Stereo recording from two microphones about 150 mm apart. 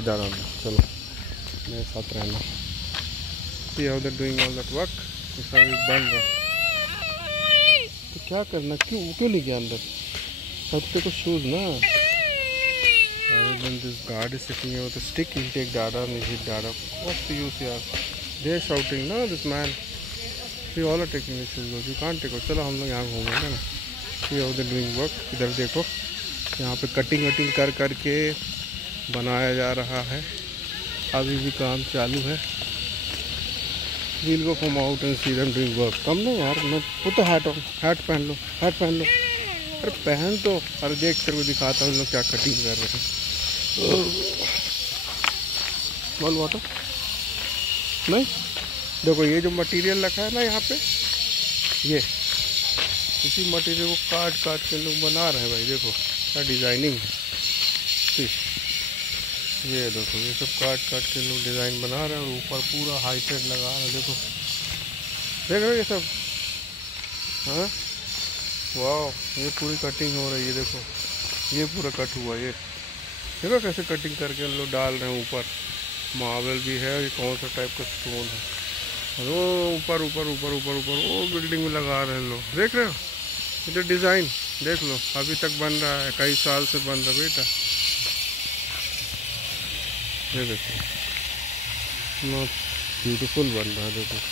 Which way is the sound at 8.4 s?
35° right (ahead or behind).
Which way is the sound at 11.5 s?
55° right (ahead or behind).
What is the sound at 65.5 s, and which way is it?
Speech, 15° right (ahead or behind).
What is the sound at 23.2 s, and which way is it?
Speech, centre (ahead or behind).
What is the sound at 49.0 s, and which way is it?
Speech, 15° right (ahead or behind).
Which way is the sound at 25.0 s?
15° right (ahead or behind).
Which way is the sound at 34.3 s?
25° right (ahead or behind).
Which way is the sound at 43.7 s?
30° right (ahead or behind).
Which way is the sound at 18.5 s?
10° right (ahead or behind).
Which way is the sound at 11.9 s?
90° right.